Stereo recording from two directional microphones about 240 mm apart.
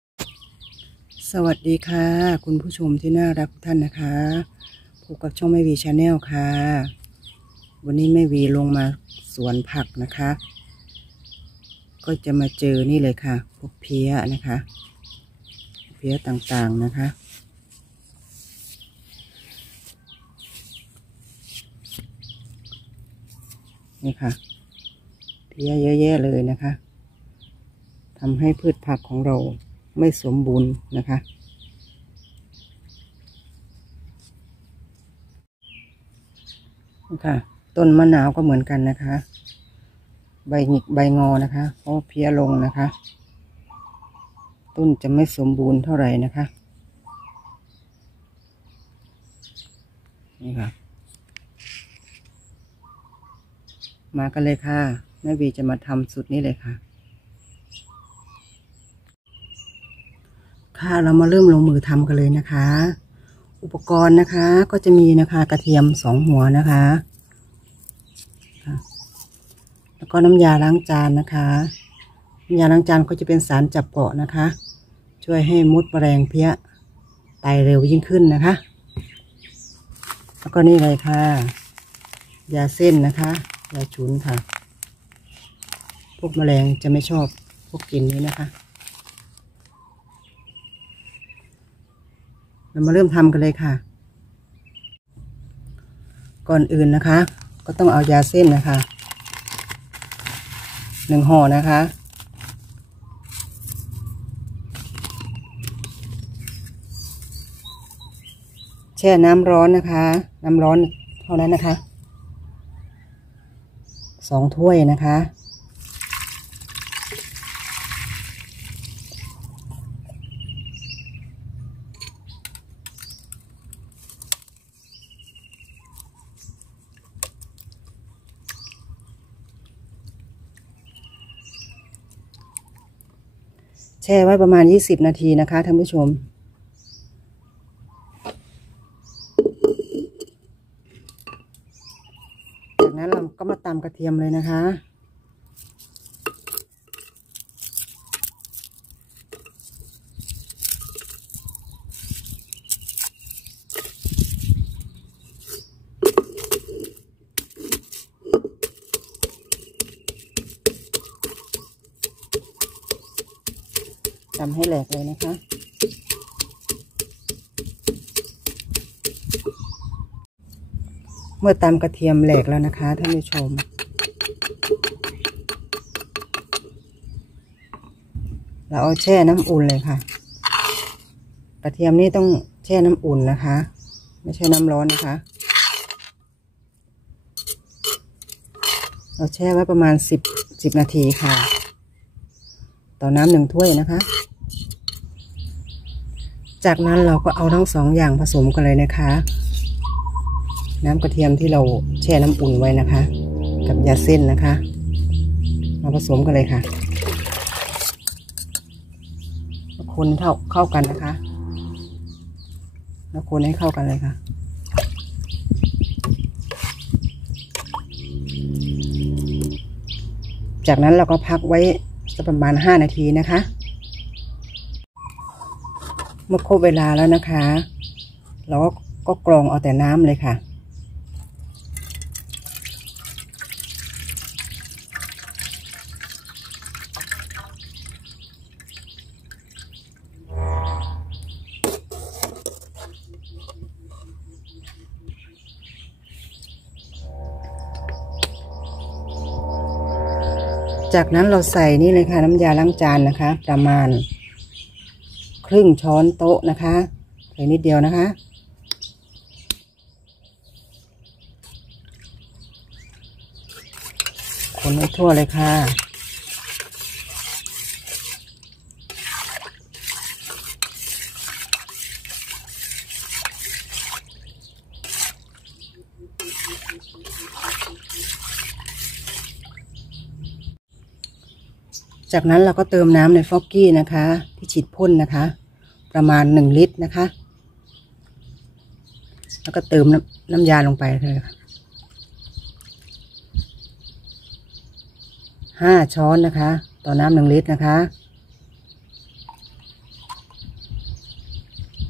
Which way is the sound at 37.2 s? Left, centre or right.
Centre.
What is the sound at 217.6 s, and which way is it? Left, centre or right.
Chirp tone, centre.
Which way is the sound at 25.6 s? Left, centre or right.
Centre.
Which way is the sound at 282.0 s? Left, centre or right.
Centre.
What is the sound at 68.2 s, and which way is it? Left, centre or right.
Bird, centre.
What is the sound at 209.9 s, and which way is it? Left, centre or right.
Speech, centre.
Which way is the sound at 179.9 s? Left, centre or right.
Centre.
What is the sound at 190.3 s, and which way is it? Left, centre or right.
Speech, centre.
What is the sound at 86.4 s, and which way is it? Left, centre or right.
Speech, centre.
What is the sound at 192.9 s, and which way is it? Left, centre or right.
Cutlery, centre.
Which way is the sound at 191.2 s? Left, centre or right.
Centre.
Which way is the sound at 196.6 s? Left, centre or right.
Centre.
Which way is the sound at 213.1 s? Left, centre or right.
Centre.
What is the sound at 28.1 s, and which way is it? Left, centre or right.
Speech, centre.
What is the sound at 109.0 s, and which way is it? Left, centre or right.
Speech, centre.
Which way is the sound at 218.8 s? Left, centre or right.
Centre.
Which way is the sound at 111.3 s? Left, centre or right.
Centre.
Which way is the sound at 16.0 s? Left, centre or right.
Centre.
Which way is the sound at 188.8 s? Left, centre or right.
Centre.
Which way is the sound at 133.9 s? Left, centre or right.
Centre.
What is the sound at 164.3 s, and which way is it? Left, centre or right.
Speech, centre.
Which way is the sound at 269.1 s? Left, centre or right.
Centre.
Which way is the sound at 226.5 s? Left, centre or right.
Centre.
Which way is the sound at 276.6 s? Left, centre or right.
Centre.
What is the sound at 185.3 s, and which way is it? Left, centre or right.
Crunch, centre.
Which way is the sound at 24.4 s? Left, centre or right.
Right.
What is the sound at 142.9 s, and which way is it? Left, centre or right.
Speech, centre.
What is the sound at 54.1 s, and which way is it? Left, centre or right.
Speech, centre.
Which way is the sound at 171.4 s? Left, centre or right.
Centre.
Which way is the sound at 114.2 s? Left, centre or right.
Centre.